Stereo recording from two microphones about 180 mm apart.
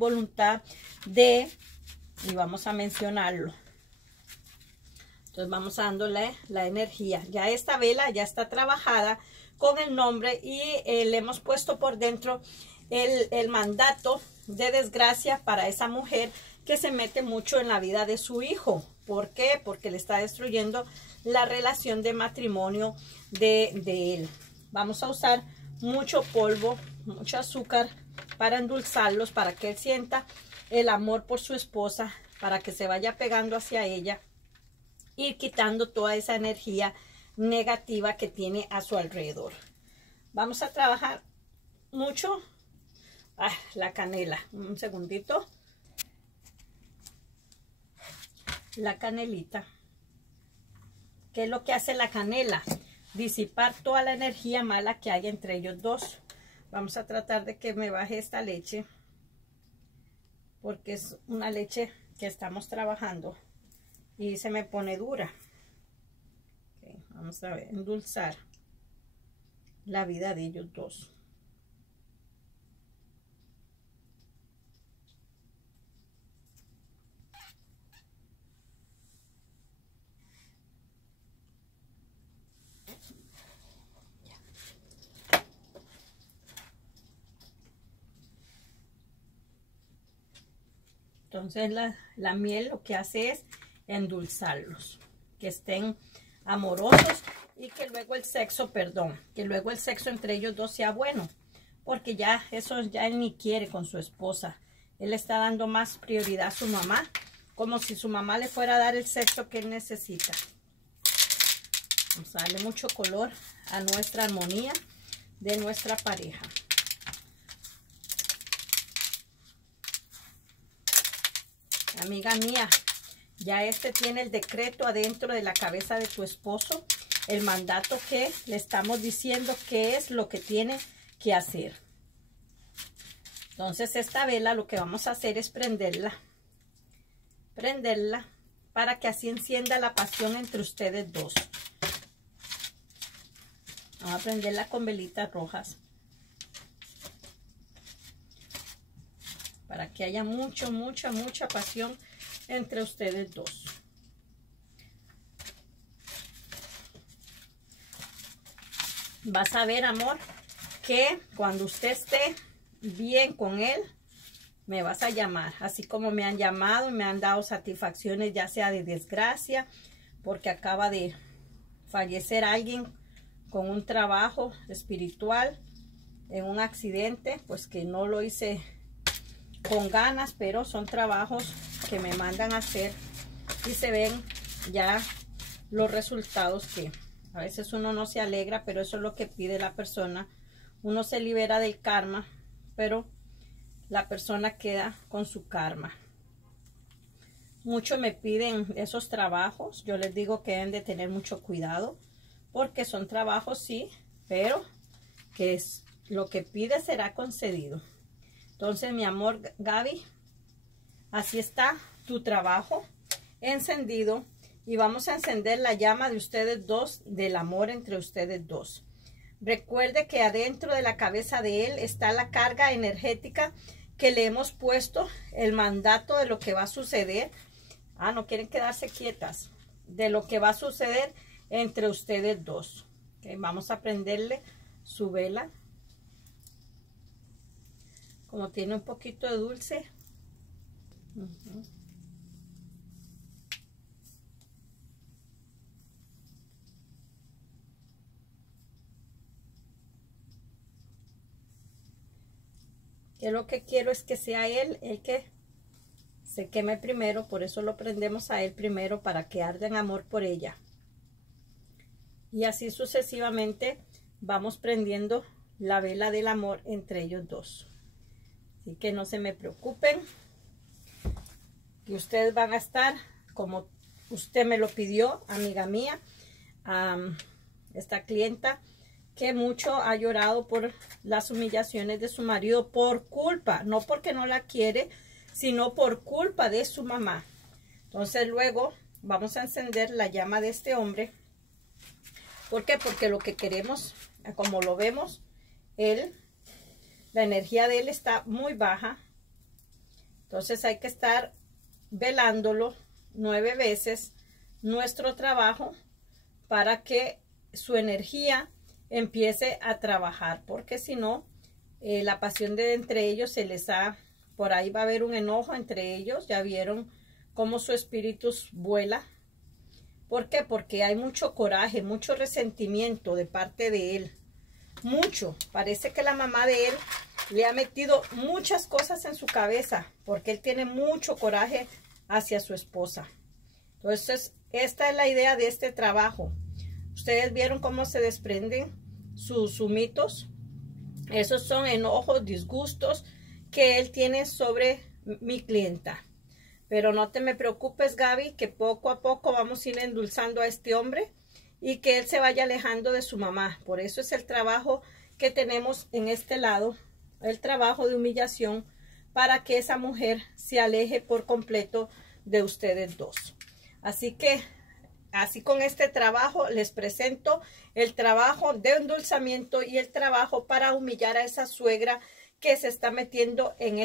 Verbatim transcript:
voluntad de, y vamos a mencionarlo. Entonces vamos dándole la energía. Ya esta vela ya está trabajada con el nombre y eh, le hemos puesto por dentro el, el mandato de desgracia para esa mujer que se mete mucho en la vida de su hijo. ¿Por qué? Porque le está destruyendo la relación de matrimonio de, de él. Vamos a usar mucho polvo, mucho azúcar para endulzarlos, para que él sienta el amor por su esposa, para que se vaya pegando hacia ella y quitando toda esa energía negativa que tiene a su alrededor. Vamos a trabajar mucho ah, la canela. Un segundito. La canelita. ¿Qué es lo que hace la canela? Disipar toda la energía mala que hay entre ellos dos. Vamos a tratar de que me baje esta leche, porque es una leche que estamos trabajando y se me pone dura. Okay, vamos a ver, endulzar la vida de ellos dos. Entonces la, la miel lo que hace es endulzarlos, que estén amorosos y que luego el sexo, perdón, que luego el sexo entre ellos dos sea bueno, porque ya eso ya él ni quiere con su esposa. Él está dando más prioridad a su mamá, como si su mamá le fuera a dar el sexo que él necesita. Vamos a darle mucho color a nuestra armonía de nuestra pareja. Amiga mía, ya este tiene el decreto adentro de la cabeza de tu esposo, el mandato que le estamos diciendo qué es lo que tiene que hacer. Entonces esta vela lo que vamos a hacer es prenderla, prenderla para que así encienda la pasión entre ustedes dos. Vamos a prenderla con velitas rojas, para que haya mucho, mucha, mucha pasión entre ustedes dos. Vas a ver, amor, que cuando usted esté bien con él, me vas a llamar. Así como me han llamado y me han dado satisfacciones, ya sea de desgracia, porque acaba de fallecer alguien con un trabajo espiritual en un accidente, pues que no lo hice con ganas, pero son trabajos que me mandan a hacer y se ven ya los resultados, que a veces uno no se alegra, pero eso es lo que pide la persona. Uno se libera del karma, pero la persona queda con su karma. Muchos me piden esos trabajos. Yo les digo que deben de tener mucho cuidado porque son trabajos, sí, pero que es, lo que pide será concedido. Entonces, mi amor Gaby, así está tu trabajo encendido y vamos a encender la llama de ustedes dos, del amor entre ustedes dos. Recuerde que adentro de la cabeza de él está la carga energética que le hemos puesto, el mandato de lo que va a suceder. Ah, no quieren quedarse quietas. De lo que va a suceder entre ustedes dos. Okay, vamos a prenderle su vela. Como tiene un poquito de dulce. Uh-huh. Yo lo que quiero es que sea él el que se queme primero, por eso lo prendemos a él primero, para que arda en amor por ella. Y así sucesivamente vamos prendiendo la vela del amor entre ellos dos. Así que no se me preocupen, que ustedes van a estar como usted me lo pidió, amiga mía, um, esta clienta que mucho ha llorado por las humillaciones de su marido por culpa, no porque no la quiere, sino por culpa de su mamá. Entonces luego vamos a encender la llama de este hombre. ¿Por qué? Porque lo que queremos, como lo vemos, él, la energía de él está muy baja. Entonces hay que estar velándolo nueve veces nuestro trabajo para que su energía empiece a trabajar, porque si no, eh, la pasión de entre ellos se les ha, por ahí va a haber un enojo entre ellos. Ya vieron cómo su espíritu vuela. ¿Por qué? Porque hay mucho coraje, mucho resentimiento de parte de él. Mucho. Parece que la mamá de él le ha metido muchas cosas en su cabeza, porque él tiene mucho coraje hacia su esposa. Entonces, esta es la idea de este trabajo. Ustedes vieron cómo se desprenden sus sumitos. Esos son enojos, disgustos que él tiene sobre mi clienta. Pero no te me preocupes, Gaby, que poco a poco vamos a ir endulzando a este hombre y que él se vaya alejando de su mamá. Por eso es el trabajo que tenemos en este lado, el trabajo de humillación, para que esa mujer se aleje por completo de ustedes dos. Así que, así con este trabajo les presento el trabajo de endulzamiento y el trabajo para humillar a esa suegra que se está metiendo en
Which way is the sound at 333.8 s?
50° right (ahead or behind).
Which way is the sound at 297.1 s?
50° right (ahead or behind).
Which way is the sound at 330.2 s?
50° right (ahead or behind).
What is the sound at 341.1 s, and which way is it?
A woman's voice, 45° right (ahead or behind).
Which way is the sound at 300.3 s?
50° right (ahead or behind).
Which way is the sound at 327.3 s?
55° right (ahead or behind).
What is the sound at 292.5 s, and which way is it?
Speech, 55° right (ahead or behind).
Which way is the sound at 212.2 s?
45° right (ahead or behind).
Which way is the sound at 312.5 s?
45° right (ahead or behind).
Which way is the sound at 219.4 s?
45° right (ahead or behind).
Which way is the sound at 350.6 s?
55° right (ahead or behind).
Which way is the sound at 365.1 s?
55° right (ahead or behind).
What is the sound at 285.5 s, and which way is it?
Speech, 45° right (ahead or behind).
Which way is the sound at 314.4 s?
45° right (ahead or behind).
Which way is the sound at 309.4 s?
45° right (ahead or behind).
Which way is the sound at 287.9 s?
55° right (ahead or behind).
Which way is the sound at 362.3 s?
55° right (ahead or behind).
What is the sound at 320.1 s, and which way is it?
Speech, 45° right (ahead or behind).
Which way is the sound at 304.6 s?
50° right (ahead or behind).